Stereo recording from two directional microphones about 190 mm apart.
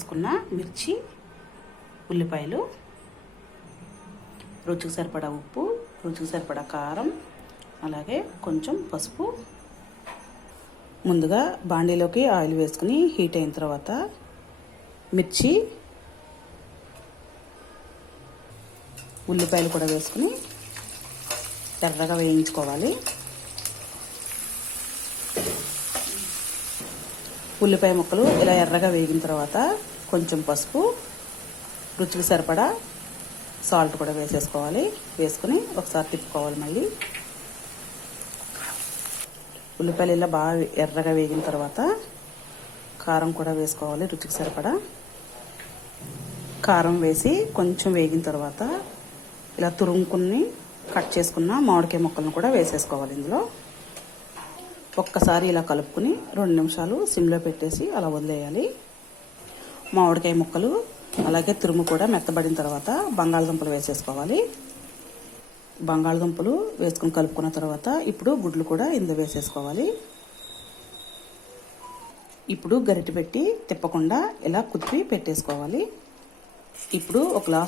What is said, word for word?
వేసుకున్న మిర్చి, ఉల్లిపాయలు, రుచికి సరిపడా ఉప్పు, రుచికి సరిపడా కారం, అలాగే కొంచెం పసుపు. ముందుగా బాండీలోకి ఆయిల్ వేసుకుని హీట్ అయిన తర్వాత మిర్చి, ఉల్లిపాయలు కూడా వేసుకుని ఎర్రగా వేయించుకోవాలి. ఉల్లిపాయ ముక్కలు ఇలా ఎర్రగా వేగిన తర్వాత కొంచెం పసుపు, రుచికి సరిపడా సాల్ట్ కూడా వేసేసుకోవాలి. వేసుకుని ఒకసారి తిప్పుకోవాలి. మళ్ళీ ఉల్లిపాయలు ఇలా బాగా ఎర్రగా వేగిన తర్వాత కారం కూడా వేసుకోవాలి. రుచికి సరిపడా కారం వేసి కొంచెం వేగిన తర్వాత ఇలా తురుముకుని కట్ చేసుకున్న మామిడికాయ ముక్కలను కూడా వేసేసుకోవాలి. ఇందులో ఒక్కసారి ఇలా కలుపుకుని రెండు నిమిషాలు సిమ్లో పెట్టేసి అలా వదిలేయాలి. మామిడికాయ ముక్కలు అలాగే తురుము కూడా మెత్తబడిన తర్వాత బంగాళదుంపలు వేసేసుకోవాలి. బంగాళదుంపలు వేసుకుని కలుపుకున్న తర్వాత ఇప్పుడు గుడ్లు కూడా ఇందులో వేసేసుకోవాలి. ఇప్పుడు గరిటె పెట్టి తిప్పకుండా ఇలా కుదిపి పెట్టేసుకోవాలి. ఇప్పుడు ఒక గ్లాస్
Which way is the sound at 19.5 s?
25° left (ahead or behind).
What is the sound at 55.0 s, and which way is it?
A woman's voice, 20° left (ahead or behind).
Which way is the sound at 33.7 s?
20° left (ahead or behind).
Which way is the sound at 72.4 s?
20° left (ahead or behind).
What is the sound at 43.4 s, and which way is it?
A woman's voice, 15° left (ahead or behind).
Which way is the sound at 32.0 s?
20° left (ahead or behind).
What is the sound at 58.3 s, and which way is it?
A woman's voice, 20° left (ahead or behind).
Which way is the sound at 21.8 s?
20° left (ahead or behind).